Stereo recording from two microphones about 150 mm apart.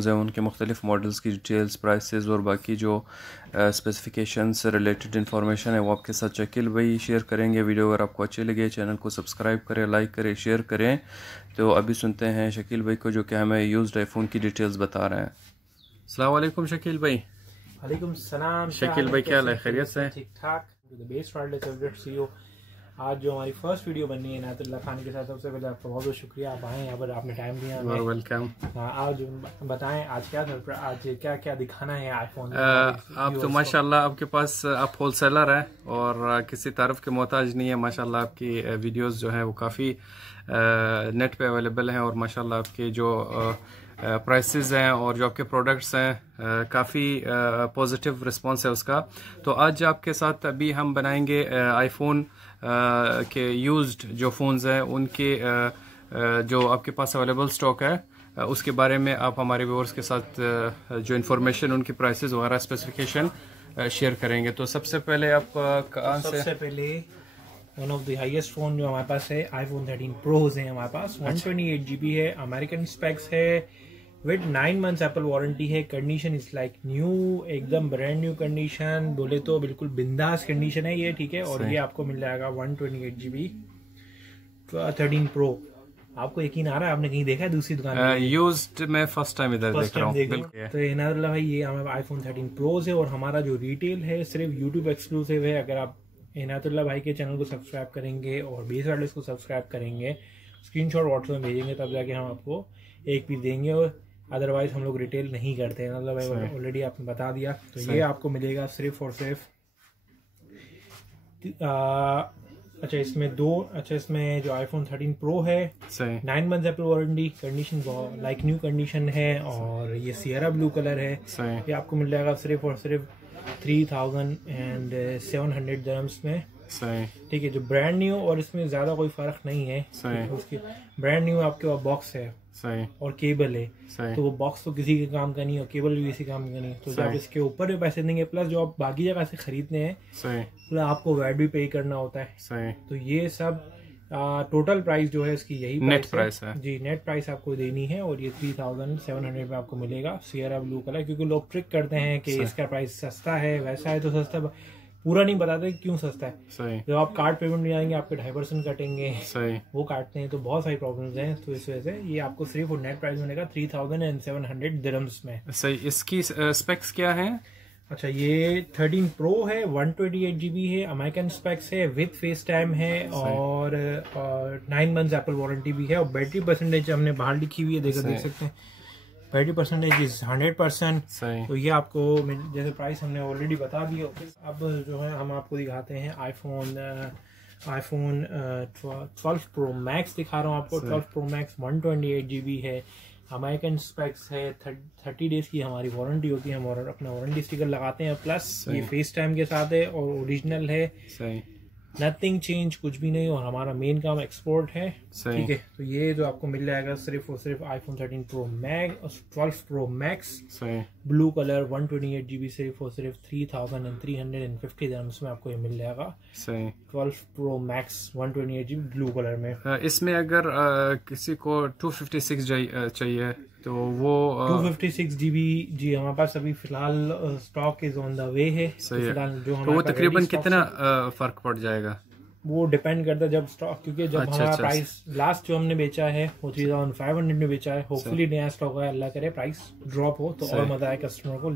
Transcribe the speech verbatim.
उनके मुख्तलिफ मॉडल्स की डिटेल्स, प्राइसेस और बाकी जो स्पेसिफिकेशंस रिलेटेड इन्फॉर्मेशन है वो आपके साथ शकील भाई शेयर करेंगे। वीडियो अगर आपको अच्छी लगे चैनल को सब्सक्राइब करें, लाइक करें, शेयर करें। तो अभी सुनते हैं शकील भाई को जो कि हमें यूज्ड आईफोन की डिटेल्स बता रहे हैं। अस्सलाम वालेकुम शकील भाई। वालेकुम सलाम शकील भाई, क्या हाल है? खैरियत से? ठीक ठाक। बेस्ट वायरलेस अपडेट सीईओ, आज जो हमारी फर्स्ट वीडियो बननी है इनायतुल्लाह खान के साथ, सबसे पहले आपका बहुत बहुत शुक्रिया, आप आए यहाँ पर, आपने टाइम दिया। वेलकम। आज बताएं आज क्या आज क्या क्या दिखाना है आईफोन? आप तो माशाल्लाह आपके पास आप होलसेलर है और किसी तारीफ के मोहताज नहीं है। माशाल्लाह आपकी वीडियोस जो है वो काफ़ी नेट पे अवेलेबल हैं और माशाल्लाह आपके जो प्राइसेस हैं और जो आपके प्रोडक्ट्स हैं काफ़ी पॉजिटिव रिस्पांस है उसका। तो आज आपके साथ अभी हम बनाएंगे आईफोन के यूज्ड जो फ़ोन्स हैं उनके जो आपके पास अवेलेबल स्टॉक है उसके बारे में आप हमारे व्यूअर्स के साथ जो इन्फॉर्मेशन, उनकी प्राइसेस वगैरह स्पेसिफिकेशन शेयर करेंगे। तो सबसे पहले आप कहाँ से? सबसे पहले one of the highest phone जो हमारे पास है आईफोन थर्टीन प्रोज है हमारे पास। One twenty eight G B है, अमेरिकन स्पेक्स है, with nine months Apple warranty है। कंडीशन इज लाइक न्यू, एकदम ब्रांड न्यू कंडीशन, बोले तो बिल्कुल बिंदास कंडीशन है ये, ठीक है। और ये आपको मिल जाएगा one twenty eight G B thirteen pro. आपको यकीन आ रहा है? आपने कहीं देखा है दूसरी दुकान में? यूज्ड मैं फर्स्ट टाइम इधर देख रहा हूं। तो इनायतुल्लाह भाई ये हमारा आईफोन थर्टीन प्रोज है और हमारा जो रिटेल है सिर्फ यूट्यूब एक्सक्लूसिव है। अगर आप इनायतुल्लाह भाई के चैनल को सब्सक्राइब करेंगे और बेस वायरलेस को सब्सक्राइब करेंगे, स्क्रीनशॉट व्हाट्सएप में भेजेंगे, तब जाके हम आपको एक पीस देंगे। और अदरवाइज हम लोग रिटेल नहीं करते हैं, मतलब भाई ऑलरेडी आपने बता दिया। तो ये आपको मिलेगा सिर्फ और सिर्फ अच्छा इसमें दो अच्छा इसमें जो आईफोन थर्टीन प्रो है nine month Apple warranty, condition like new condition है और ये सियरा ब्लू कलर है। ये आपको मिल जाएगा सिर्फ और सिर्फ three thousand and seven hundred dirhams में, ठीक है। जो ब्रांड न्यू और इसमें ज्यादा कोई फर्क नहीं है। उसकी ब्रांड न्यू आपके पास बॉक्स है सही और केबल है, तो वो बॉक्स तो किसी के काम का नहीं और केबल भी किसी काम का नहीं। तो जब इसके ऊपर भी पैसे देंगे प्लस जो आप बाकी जगह से खरीदने हैं तो आपको वैट भी पे करना होता है सही। तो ये सब आ, टोटल प्राइस जो है इसकी यही नेट प्राइस है जी, नेट प्राइस आपको देनी है। और ये थ्री थाउजेंड सेवन हंड्रेड में आपको मिलेगा सियरा ब्लू कलर। क्योंकि लोग ट्रिक करते हैं कि इसका प्राइस सस्ता है, वैसा है, तो सस्ता पूरा नहीं बताते क्यों सस्ता है सही। जब आप कार्ड पेमेंट में आएंगे आपके ढाई परसेंट कटेंगे सही, वो काटते हैं, तो बहुत सारी प्रॉब्लम्स हैं। तो इस वजह से ये आपको सिर्फ नेट प्राइस मिलेगा three thousand and seven hundred dirhams में सही। इसकी स्पेक्स क्या है? अच्छा ये थर्टीन प्रो है, one twenty eight G B है, अमेरिकन स्पेक्स है, विद फेस टाइम है और नाइन मंथ्स एप्पल वारंटी भी है। और बैटरी परसेंटेज हमने बाहर लिखी हुई है, देखो देख सकते हैं, battery percentage is hundred percent. तो ये आपको जैसे प्राइस हमने ऑलरेडी बता दिया। अब जो है हम आपको दिखाते हैं iPhone iPhone twelve pro max दिखा रहा हूँ आपको। Twelve pro max one twenty eight G B है, अमेरिकन स्पेक्स है, थर्टी डेज की हमारी वारंटी होती है, हम अपना वारंटी स्टिकर लगाते हैं, प्लस ये फेस टाइम के साथ है और ओरिजिनल है सही, नथिंग चेंज, कुछ भी नहीं। और हमारा मेन काम एक्सपोर्ट है, ठीक है। तो ये जो आपको मिल जाएगा सिर्फ और सिर्फ iPhone thirteen pro max twelve pro max blue colour one twenty eight G B सिर्फ और सिर्फ three thousand and three hundred and fifty dirhams में आपको ये मिल जाएगा सही। Twelve pro max one twenty eight G B blue colour में। इसमें अगर आ, किसी को टू फिफ्टी सिक्स चाहिए तो वो to fifty six G B जी हमारे पास अभी फिलहाल stock is on the way है। सही है। जो तो वो तकरीबन कितना फर्क पड़ जाएगा? वो डिपेंड करता है जब स्टॉक, क्योंकि जब अच्छा, हमारा अच्छा, प्राइस लास्ट जो हमने बेचा है वो थ्री थाउजेंड फाइव हंड्रेड में बेचा है। होपफुली नया स्टॉक है, अल्लाह करे प्राइस ड्रॉप हो तो और मजा आए कस्टमर को।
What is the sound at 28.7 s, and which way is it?
Speech, 20° left (ahead or behind).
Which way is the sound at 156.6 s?
Centre (ahead or behind).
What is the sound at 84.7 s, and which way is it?
Speech, centre (ahead or behind).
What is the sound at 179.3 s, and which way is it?
Speech, 30° left (ahead or behind).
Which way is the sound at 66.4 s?
25° left (ahead or behind).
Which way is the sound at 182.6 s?
20° left (ahead or behind).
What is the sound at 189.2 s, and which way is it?
Speech, 10° left (ahead or behind).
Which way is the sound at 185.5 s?
10° left (ahead or behind).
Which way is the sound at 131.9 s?
Centre (ahead or behind).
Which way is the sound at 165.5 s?
Centre (ahead or behind).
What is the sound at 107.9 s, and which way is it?
Speech, 10° left (ahead or behind).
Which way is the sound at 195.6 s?
5° left (ahead or behind).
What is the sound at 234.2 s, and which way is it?
Speech, centre (ahead or behind).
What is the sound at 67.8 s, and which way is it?
Speech, centre (ahead or behind).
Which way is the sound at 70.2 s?
15° left (ahead or behind).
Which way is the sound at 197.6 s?
Centre (ahead or behind).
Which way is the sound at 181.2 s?
Centre (ahead or behind).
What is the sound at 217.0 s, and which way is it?
Speech, 15° left (ahead or behind).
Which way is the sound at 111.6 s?
5° right (ahead or behind).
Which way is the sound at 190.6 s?
Centre (ahead or behind).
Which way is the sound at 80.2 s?
10° left (ahead or behind).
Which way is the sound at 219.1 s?
Centre (ahead or behind).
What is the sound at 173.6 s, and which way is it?
Speech, 10° right (ahead or behind).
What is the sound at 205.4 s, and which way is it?
Speech, 15° left (ahead or behind).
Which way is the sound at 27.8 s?
Centre (ahead or behind).